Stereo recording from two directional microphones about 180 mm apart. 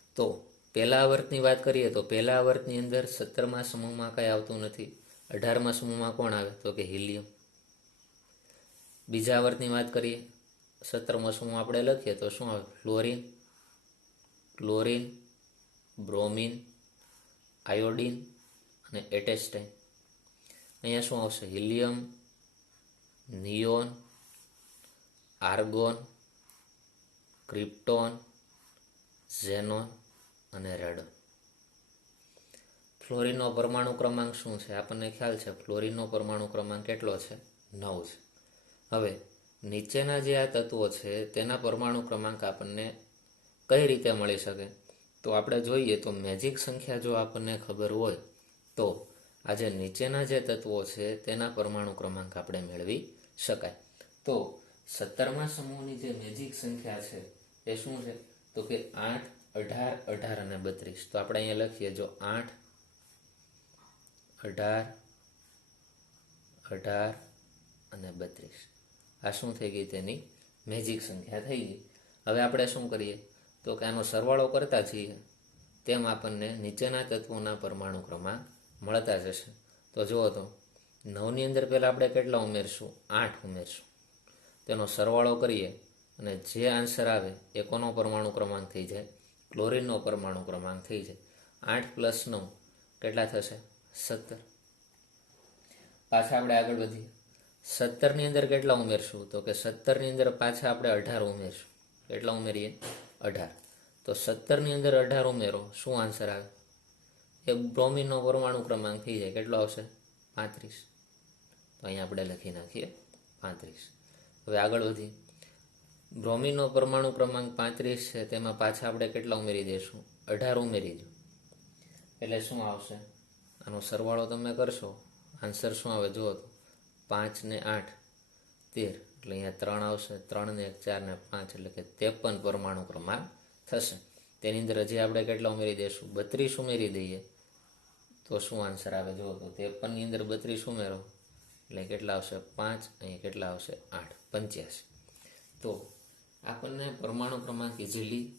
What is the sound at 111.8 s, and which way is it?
Speech, 60° left (ahead or behind).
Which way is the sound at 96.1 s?
60° left (ahead or behind).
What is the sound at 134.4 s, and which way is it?
Speech, 60° left (ahead or behind).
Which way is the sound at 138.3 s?
60° left (ahead or behind).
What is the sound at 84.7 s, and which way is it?
A man's voice, 60° left (ahead or behind).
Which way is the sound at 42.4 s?
50° left (ahead or behind).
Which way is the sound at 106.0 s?
60° left (ahead or behind).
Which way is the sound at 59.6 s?
60° left (ahead or behind).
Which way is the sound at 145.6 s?
40° left (ahead or behind).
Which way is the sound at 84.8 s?
60° left (ahead or behind).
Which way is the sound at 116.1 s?
60° left (ahead or behind).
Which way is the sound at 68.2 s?
65° left (ahead or behind).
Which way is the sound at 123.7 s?
60° left (ahead or behind).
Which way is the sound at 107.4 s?
60° left (ahead or behind).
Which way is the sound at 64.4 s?
60° left (ahead or behind).